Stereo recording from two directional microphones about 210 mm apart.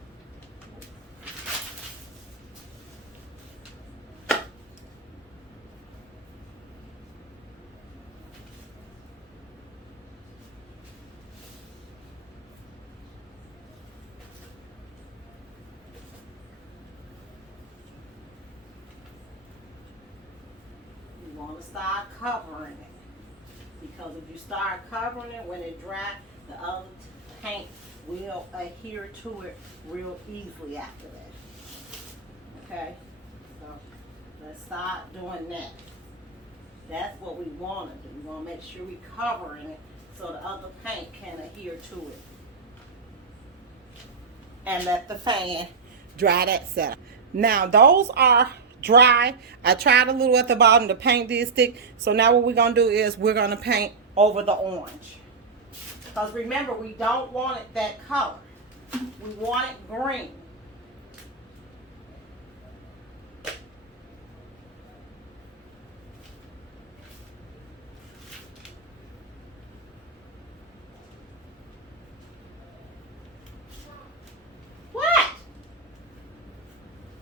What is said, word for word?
Start covering it, because if you start covering it, when it dries, the other paint will adhere to it real easily after that. Okay, so let's start doing that. That's what we want to do. We want to make sure we're covering it so the other paint can adhere to it. And let the fan dry that setup. Now those are dry. I tried a little at the bottom, the paint did stick. So now what we're going to do is we're going to paint over the orange. Because remember, we don't want it that color. We want it green.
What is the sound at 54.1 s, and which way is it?
A man's voice, 30° right (ahead or behind).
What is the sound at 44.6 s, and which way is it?
A woman's voice, 15° right (ahead or behind).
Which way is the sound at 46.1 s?
50° right (ahead or behind).